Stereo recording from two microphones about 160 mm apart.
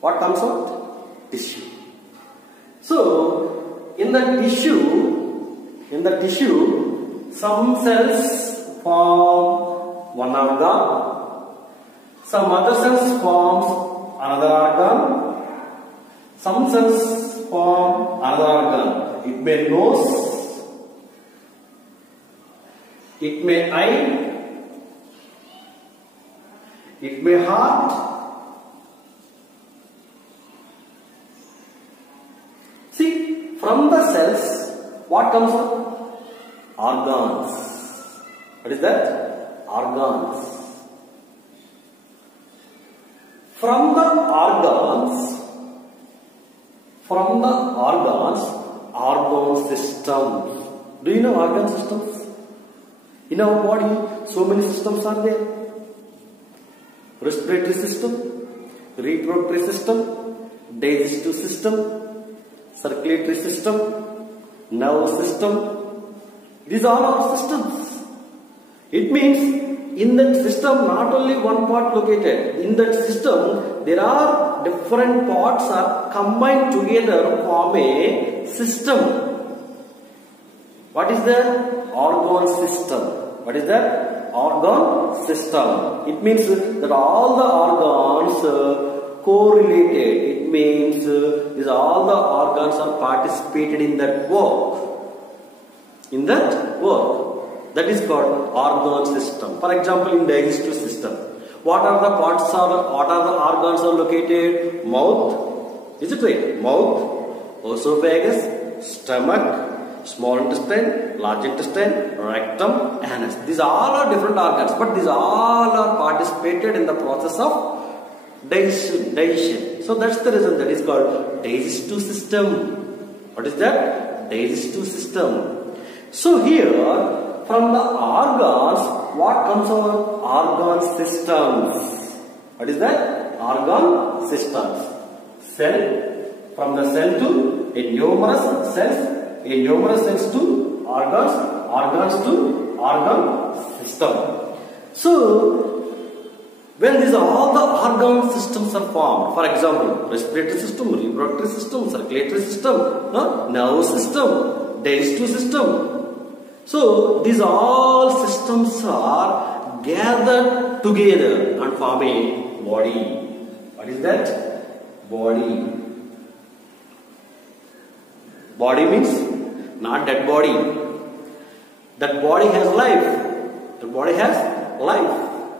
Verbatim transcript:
What comes out? Tissue. So in the tissue, in the tissue, some cells form one organ, some other cells form another organ, some cells form another organ. It may nose, it may eye, it may heart. See, from the cells, what comes out? Organs. What is that? Organs. From the organs, from the organs, organ systems. Do you know organ systems? In our body, so many systems are there. Respiratory system, reproductive system, digestive system, circulatory system, nerve system. These are all systems. It means in that system not only one part located. In that system there are different parts are combined together form a system. What is the organ system? What is that? Organ system. It means that all the organs uh, correlated. It means uh, is all the organs are participated in that work. In that work. That is called organ system. For example, in digestive system, what are the parts are, what are the organs are located? Mouth, is it right? Mouth, esophagus, stomach, small intestine, large intestine, rectum, anus. These all are different organs, but these all are participated in the process of digestion. digestion. So that's the reason that is called digestive system. What is that? Digestive system. So here, from the organs, what comes over? Organ systems. What is that? Organ systems. Cell, from the cell to a numerous cells, a numerous cells to organs, organs to organ system. So, when these all the organ systems are formed, for example, respiratory system, reproductive system, circulatory system, huh? nerve system, digestive system. So, these all systems are gathered together and form a body. What is that? Body. Body means not dead body. That body has life. That body has life.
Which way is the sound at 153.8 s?
Centre (ahead or behind).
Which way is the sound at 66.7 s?
10° right (ahead or behind).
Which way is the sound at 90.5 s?
10° right (ahead or behind).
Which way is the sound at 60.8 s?
10° right (ahead or behind).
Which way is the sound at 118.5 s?
5° right (ahead or behind).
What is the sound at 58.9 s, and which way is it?
A man's voice, 10° right (ahead or behind).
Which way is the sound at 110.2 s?
5° right (ahead or behind).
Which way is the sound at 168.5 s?
5° right (ahead or behind).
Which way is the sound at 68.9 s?
5° right (ahead or behind).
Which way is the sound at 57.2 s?
10° right (ahead or behind).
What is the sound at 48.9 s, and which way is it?
A man's voice, 10° right (ahead or behind).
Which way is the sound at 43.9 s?
15° right (ahead or behind).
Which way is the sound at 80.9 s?
10° right (ahead or behind).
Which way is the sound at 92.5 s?
Centre (ahead or behind).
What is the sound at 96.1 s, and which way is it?
A man's voice, 5° right (ahead or behind).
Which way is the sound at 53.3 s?
10° right (ahead or behind).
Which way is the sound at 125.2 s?
5° right (ahead or behind).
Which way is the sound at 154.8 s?
5° right (ahead or behind).